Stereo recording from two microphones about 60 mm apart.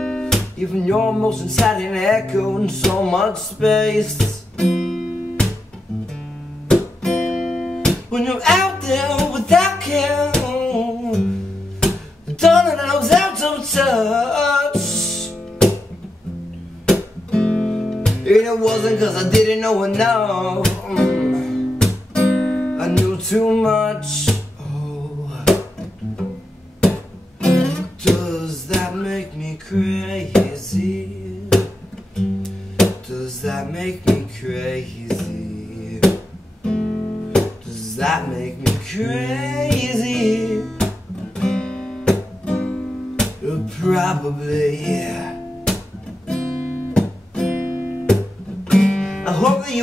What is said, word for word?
Even your emotion sat in echo in so much space. When you're out there without care, darling, I was out of touch. And it wasn't cause I didn't know enough, I knew too much. Oh, does that make me crazy? Does that make me crazy? Does that make me crazy? Probably, yeah. I hope that you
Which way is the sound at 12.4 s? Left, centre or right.
Centre.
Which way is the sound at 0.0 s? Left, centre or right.
Centre.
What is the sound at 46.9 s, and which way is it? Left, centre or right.
Guitar, centre.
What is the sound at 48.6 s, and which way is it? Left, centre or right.
Music, centre.